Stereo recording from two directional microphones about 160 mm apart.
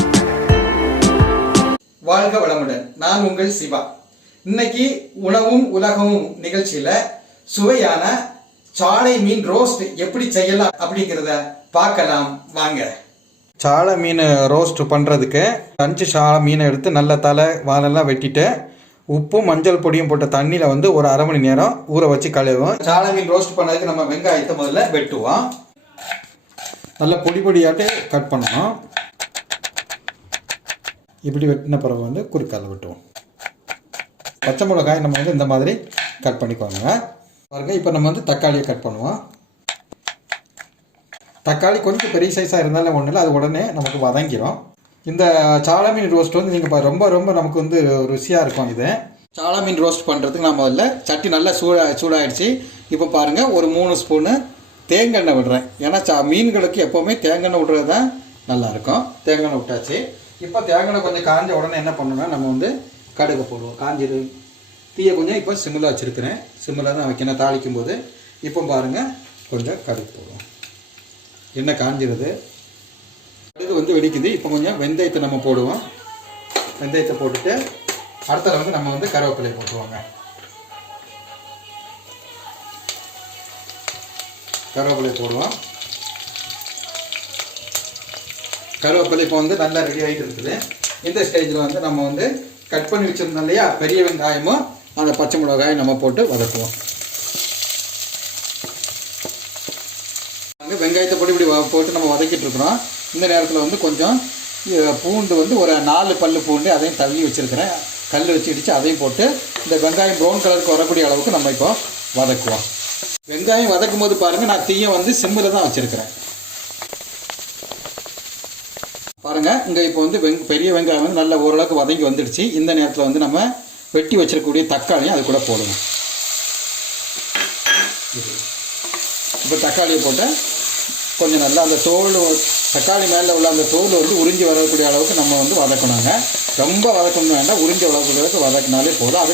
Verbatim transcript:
வாழ்க வளமுடன். நான் உங்கள் சிவா. இன்னைக்கு உணவும் உலகமும் நிகழ்ச்சியில சுவையான சாலை மீன் ரோஸ்ட் எப்படி செய்யலாம் அப்படிங்கிறத பார்க்கலாம் வாங்க. சாலை மீன் ரோஸ்ட் பண்ணுறதுக்கு அஞ்சு சாலை மீனை எடுத்து நல்ல தலை வாலெல்லாம் வெட்டிட்டு உப்பும் மஞ்சள் பொடியும் போட்ட தண்ணியில் வந்து ஒரு அரை மணி நேரம் ஊற வச்சு கழுவுவோம். சாலை மீன் ரோஸ்ட் பண்ணதுக்கு நம்ம வெங்காயத்தை முதல்ல வெட்டுவோம். நல்லா பொடி பொடியாட்டு கட் பண்ணணும். இப்படி வெட்டின பிறகு வந்து குறுக்கால வெட்டுவோம். பச்சை மிளகாய் நம்ம வந்து இந்த மாதிரி கட் பண்ணிக்கோங்க பாருங்க. இப்போ நம்ம வந்து தக்காளியை கட் பண்ணுவோம். தக்காளி கொஞ்சம் பெரிய சைஸாக இருந்தாலும் ஒன்றும் இல்லை, அது உடனே நமக்கு வதங்கிடும். இந்த சாலை மீன் ரோஸ்ட் வந்து நீங்கள் ரொம்ப ரொம்ப நமக்கு வந்து ருசியாக இருக்கும். இது சாலை மீன் ரோஸ்ட் பண்ணுறதுக்கு நான் முதல்ல சட்டி நல்லா சூடா சூடாகிடுச்சு. இப்போ பாருங்கள், ஒரு மூணு ஸ்பூனு தேங்காய் எண்ணெய் விடுறேன். ஏன்னா சா மீன்களுக்கு எப்போவுமே தேங்காய் எண்ணெய் விடுறது தான் நல்லாயிருக்கும். தேங்காய் எண்ணெய் விட்டாச்சு. இப்போ தேங்காய் எண்ணெய் கொஞ்சம் காஞ்ச உடனே என்ன பண்ணணும்னா நம்ம வந்து கடுகு போடுவோம். காஞ்சிடு தீயை கொஞ்சம் இப்போ சிம்மில் வச்சுருக்கிறேன். சிம்மில் தான் வைக்கணும் தாளிக்கும் போது. இப்போ பாருங்கள், கொஞ்சம் கடுகு போடுவோம். எண்ணெய் காஞ்சிடுது, கடுகு வந்து வெடிக்குது. இப்போ கொஞ்சம் வெந்தயத்தை நம்ம போடுவோம். வெந்தயத்தை போட்டுட்டு அடுத்தது வந்து நம்ம வந்து கருவேப்பிலையை போட்டுருவாங்க. கருவேப்பிலையை போடுவோம். கருவேப்பிலை இப்போ வந்து நல்லா ரெடி ஆகிட்டு இருக்குது. இந்த ஸ்டேஜில் வந்து நம்ம வந்து கட் பண்ணி வச்சுருந்தோம் இல்லையா பெரிய வெங்காயமும் அந்த பச்சை மிளகாயும் நம்ம போட்டு வதக்குவோம். வெங்காயத்தை பொடி இப்படி போட்டு நம்ம வதக்கிட்டு இருக்கிறோம். இந்த நேரத்தில் வந்து கொஞ்சம் பூண்டு வந்து ஒரு நாலு பல் பூண்டு அதையும் தள்ளி வச்சுருக்கிறேன். கல் வச்சு இடித்து அதையும் போட்டு இந்த வெங்காயம் ப்ரௌன் கலருக்கு வரக்கூடிய அளவுக்கு நம்ம இப்போ வதக்குவோம். வெங்காயம் வதக்கும் போது பாருங்கள், நான் தீயை வந்து சிம்மில் தான் வச்சுருக்கிறேன். பாருங்கள், இங்கே இப்போ வந்து வெங் பெரிய வெங்காயம் வந்து நல்ல ஓரளவுக்கு வதங்கி வந்துடுச்சு. இந்த நேரத்தில் வந்து நம்ம வெட்டி வச்சிருக்கக்கூடிய தக்காளியும் அது கூட போடுவோம். இப்போ தக்காளியை போட்டு கொஞ்சம் நல்லா அந்த தோல் தக்காளி மேலே உள்ள அந்த தோல் வந்து உறிஞ்சி வரக்கூடிய அளவுக்கு நம்ம வந்து வதக்கணுங்க. ரொம்ப வதக்கணும் வேண்டாம், உறிஞ்சி வரக்கூடிய அளவுக்கு வதக்கினாலே போதும். அது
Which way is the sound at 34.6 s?
50° right (ahead or behind).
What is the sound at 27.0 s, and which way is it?
Speech, 50° right (ahead or behind).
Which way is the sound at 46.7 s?
65° left (ahead or behind).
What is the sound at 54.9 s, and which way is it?
Speech, 50° right (ahead or behind).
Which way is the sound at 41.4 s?
75° left (ahead or behind).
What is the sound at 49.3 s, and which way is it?
Speech, 40° right (ahead or behind).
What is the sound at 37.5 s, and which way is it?
Speech, 65° left (ahead or behind).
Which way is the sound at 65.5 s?
50° right (ahead or behind).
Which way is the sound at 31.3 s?
50° right (ahead or behind).